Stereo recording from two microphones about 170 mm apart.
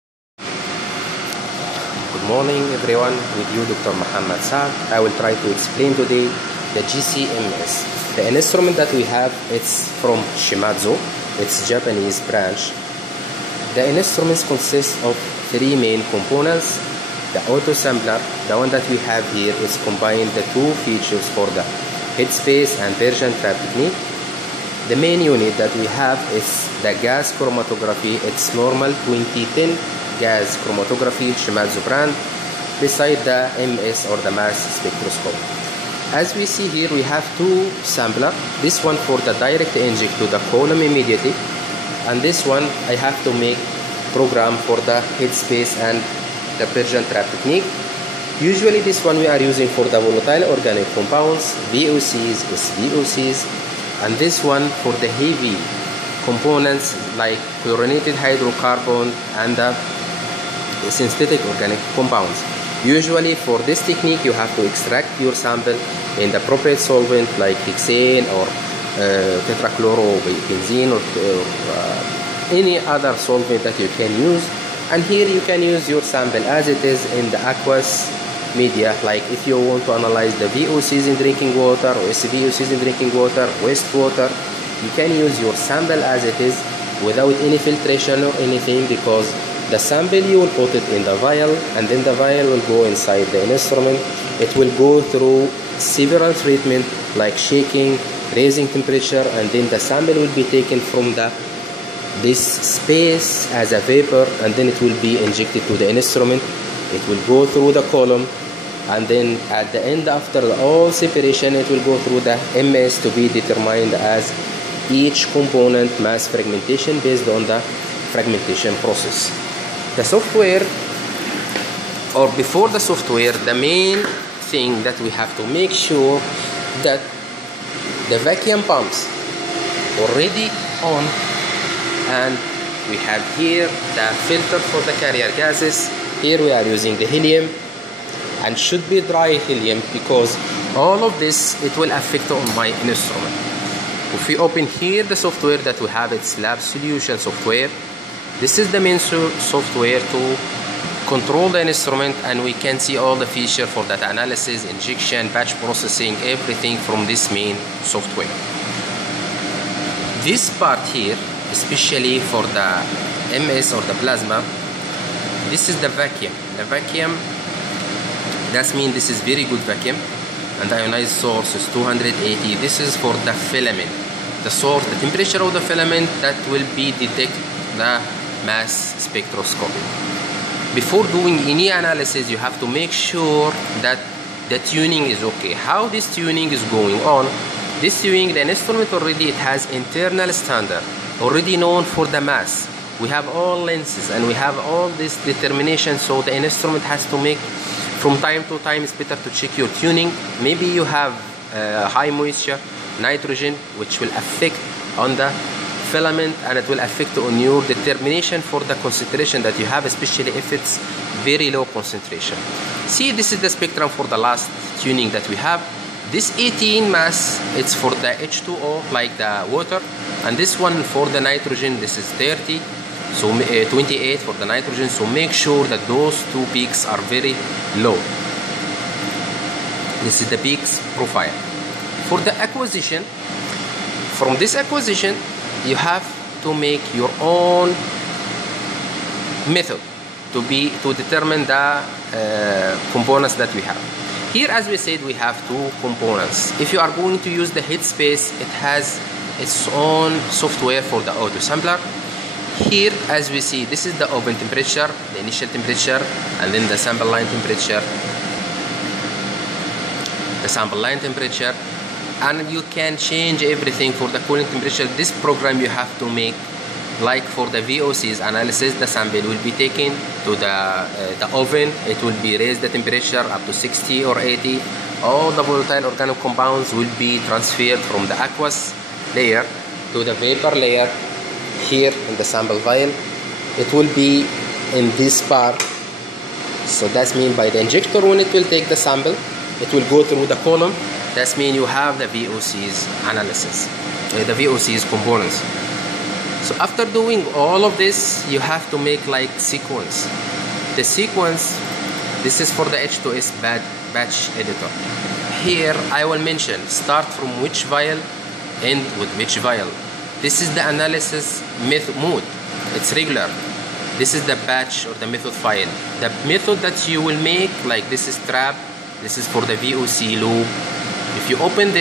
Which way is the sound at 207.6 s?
10° left (ahead or behind).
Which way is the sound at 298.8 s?
10° left (ahead or behind).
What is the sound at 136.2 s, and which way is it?
Speech, 30° left (ahead or behind).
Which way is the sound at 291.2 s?
Centre (ahead or behind).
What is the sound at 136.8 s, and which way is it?
Speech, 45° left (ahead or behind).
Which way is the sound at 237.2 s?
5° left (ahead or behind).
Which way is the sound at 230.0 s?
10° left (ahead or behind).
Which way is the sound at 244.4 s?
10° left (ahead or behind).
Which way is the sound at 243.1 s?
5° left (ahead or behind).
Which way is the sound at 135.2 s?
10° left (ahead or behind).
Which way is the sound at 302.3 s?
10° left (ahead or behind).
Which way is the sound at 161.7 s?
5° right (ahead or behind).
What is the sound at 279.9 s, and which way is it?
Speech, 30° left (ahead or behind).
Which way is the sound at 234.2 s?
Centre (ahead or behind).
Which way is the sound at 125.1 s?
35° left (ahead or behind).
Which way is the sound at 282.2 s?
20° left (ahead or behind).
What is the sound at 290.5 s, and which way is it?
Speech, 30° left (ahead or behind).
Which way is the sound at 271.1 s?
5° left (ahead or behind).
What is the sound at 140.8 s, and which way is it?
Speech, 15° left (ahead or behind).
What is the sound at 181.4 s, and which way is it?
Speech, centre (ahead or behind).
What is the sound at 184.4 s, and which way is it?
Speech, 10° left (ahead or behind).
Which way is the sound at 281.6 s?
35° left (ahead or behind).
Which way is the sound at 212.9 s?
5° left (ahead or behind).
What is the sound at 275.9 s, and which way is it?
Speech, 15° left (ahead or behind).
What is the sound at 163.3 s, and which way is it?
Speech, 5° right (ahead or behind).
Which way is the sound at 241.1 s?
5° left (ahead or behind).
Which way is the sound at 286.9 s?
25° left (ahead or behind).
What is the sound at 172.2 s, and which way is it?
Speech, 5° right (ahead or behind).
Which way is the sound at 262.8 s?
5° left (ahead or behind).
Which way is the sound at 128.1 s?
25° left (ahead or behind).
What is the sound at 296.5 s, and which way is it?
Speech, centre (ahead or behind).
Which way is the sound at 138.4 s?
45° left (ahead or behind).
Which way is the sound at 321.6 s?
5° left (ahead or behind).